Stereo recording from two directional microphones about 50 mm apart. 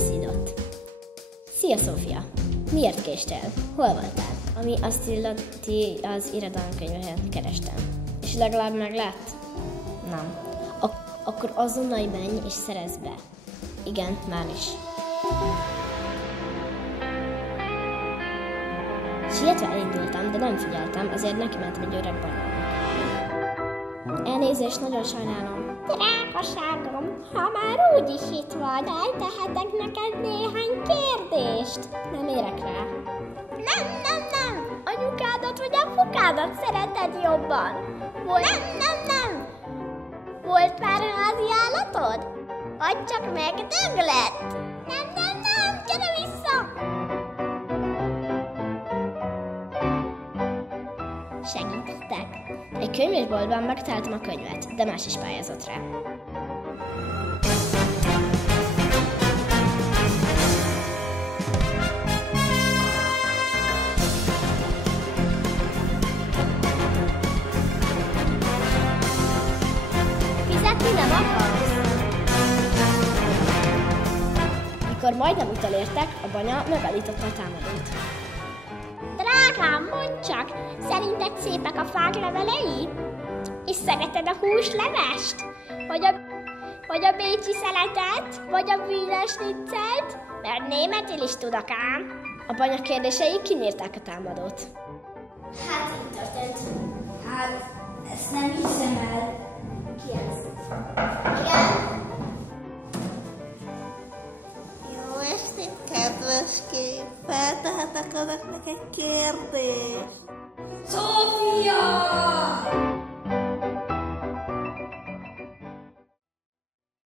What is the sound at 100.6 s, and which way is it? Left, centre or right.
Music, right.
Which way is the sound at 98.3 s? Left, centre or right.
Left.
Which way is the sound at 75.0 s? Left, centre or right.
Centre.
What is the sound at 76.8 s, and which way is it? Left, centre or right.
A child's voice, centre.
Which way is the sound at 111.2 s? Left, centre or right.
Left.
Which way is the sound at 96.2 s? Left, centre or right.
Left.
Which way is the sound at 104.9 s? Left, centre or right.
Right.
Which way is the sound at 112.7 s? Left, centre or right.
Centre.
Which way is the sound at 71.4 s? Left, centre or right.
Centre.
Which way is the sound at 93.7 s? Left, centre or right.
Right.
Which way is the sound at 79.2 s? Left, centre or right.
Centre.